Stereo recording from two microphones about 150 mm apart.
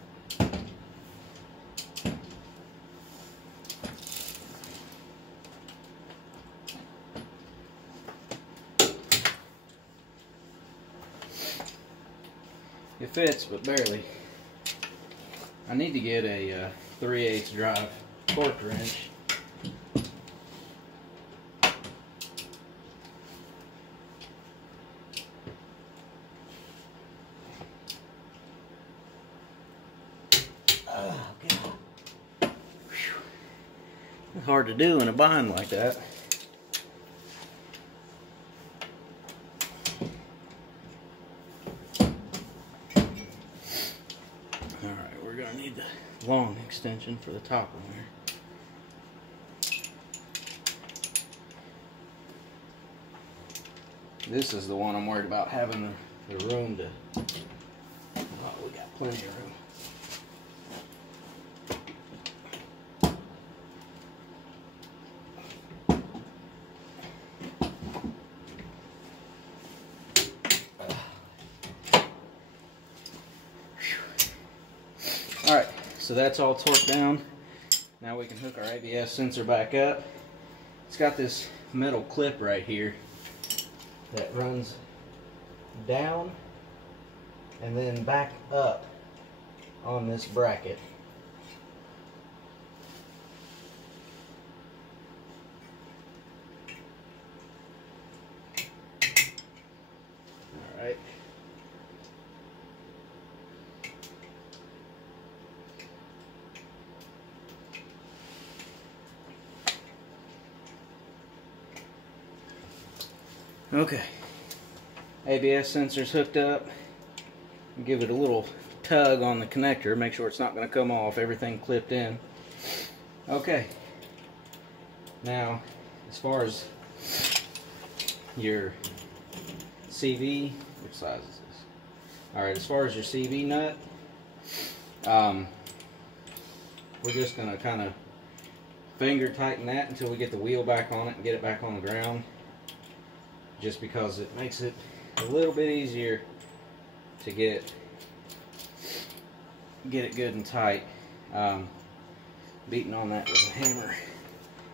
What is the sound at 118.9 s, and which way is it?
Speech, 90° right.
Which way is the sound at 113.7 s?
90° right.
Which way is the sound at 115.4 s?
90° right.